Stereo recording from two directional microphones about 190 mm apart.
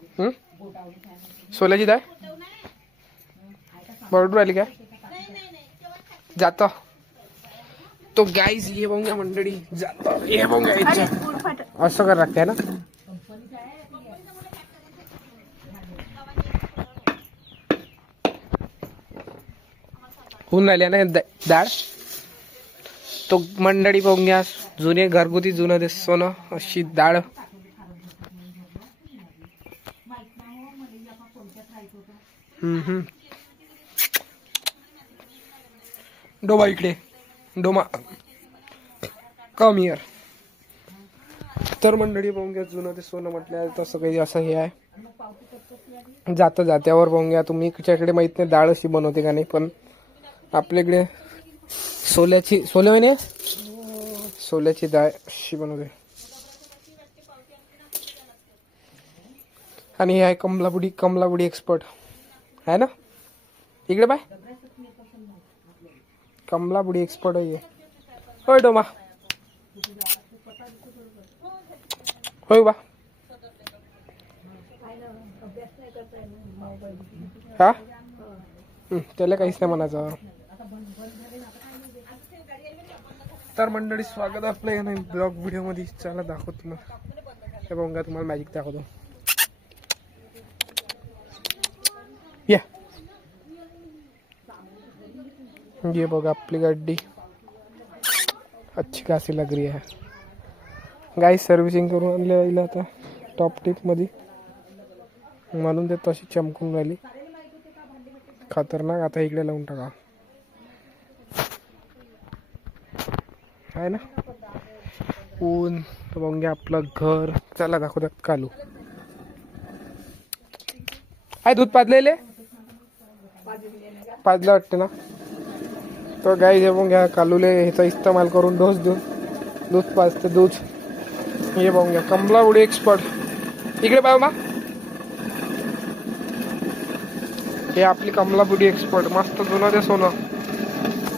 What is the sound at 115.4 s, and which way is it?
Speech, 25° left (ahead or behind).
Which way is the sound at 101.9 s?
30° right (ahead or behind).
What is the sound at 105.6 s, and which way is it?
Speech, centre (ahead or behind).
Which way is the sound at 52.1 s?
35° left (ahead or behind).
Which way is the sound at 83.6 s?
10° right (ahead or behind).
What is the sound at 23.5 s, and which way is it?
Speech, centre (ahead or behind).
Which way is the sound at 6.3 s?
5° right (ahead or behind).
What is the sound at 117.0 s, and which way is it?
Speech, 30° right (ahead or behind).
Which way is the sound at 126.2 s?
10° left (ahead or behind).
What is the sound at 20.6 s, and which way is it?
Speech, 25° right (ahead or behind).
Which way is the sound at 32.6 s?
15° left (ahead or behind).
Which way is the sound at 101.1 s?
5° left (ahead or behind).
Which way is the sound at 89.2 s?
Centre (ahead or behind).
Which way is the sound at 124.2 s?
15° left (ahead or behind).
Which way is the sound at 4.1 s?
5° left (ahead or behind).